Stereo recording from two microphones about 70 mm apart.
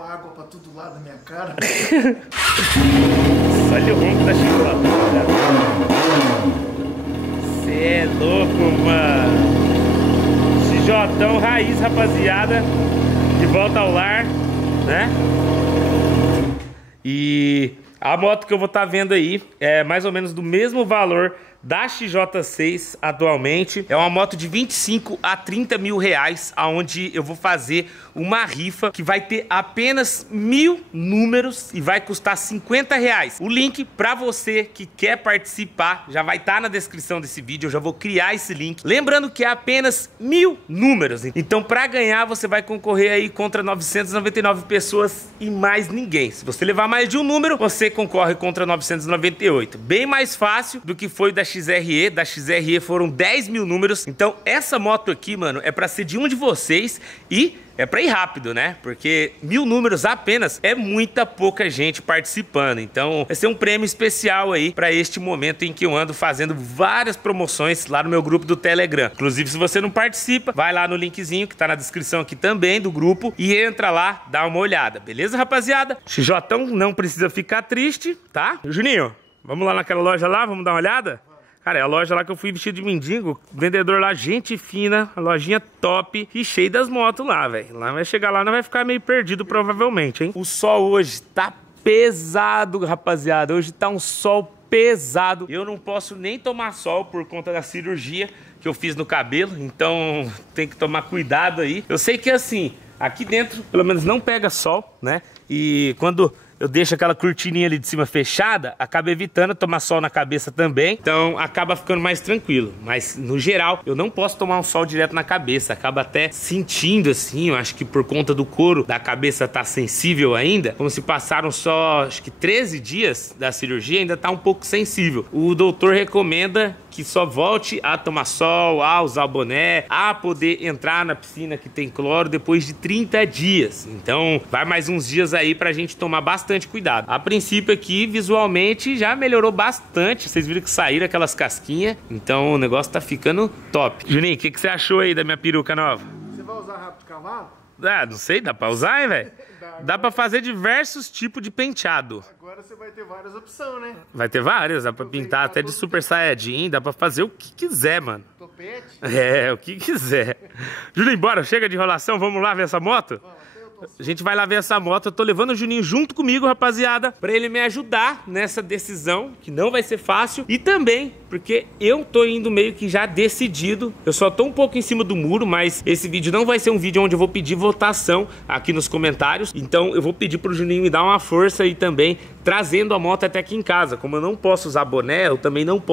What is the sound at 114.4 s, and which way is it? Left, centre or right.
Speech, right.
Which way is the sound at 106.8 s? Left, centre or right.
Centre.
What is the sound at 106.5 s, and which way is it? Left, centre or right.
Speech, left.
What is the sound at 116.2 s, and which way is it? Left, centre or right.
Speech, centre.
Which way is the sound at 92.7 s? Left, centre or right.
Right.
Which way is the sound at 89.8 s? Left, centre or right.
Centre.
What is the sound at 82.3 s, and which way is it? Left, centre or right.
Speech, right.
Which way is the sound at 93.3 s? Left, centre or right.
Right.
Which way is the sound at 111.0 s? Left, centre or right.
Centre.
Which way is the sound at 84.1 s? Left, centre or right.
Right.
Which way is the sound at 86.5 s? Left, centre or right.
Left.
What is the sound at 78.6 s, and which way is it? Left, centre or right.
Speech, centre.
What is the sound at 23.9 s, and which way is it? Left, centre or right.
Speech, centre.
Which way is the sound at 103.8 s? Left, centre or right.
Right.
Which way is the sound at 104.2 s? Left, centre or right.
Left.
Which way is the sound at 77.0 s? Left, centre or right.
Centre.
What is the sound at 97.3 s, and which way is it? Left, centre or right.
A man's voice, centre.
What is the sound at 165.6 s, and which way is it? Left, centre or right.
Speech, right.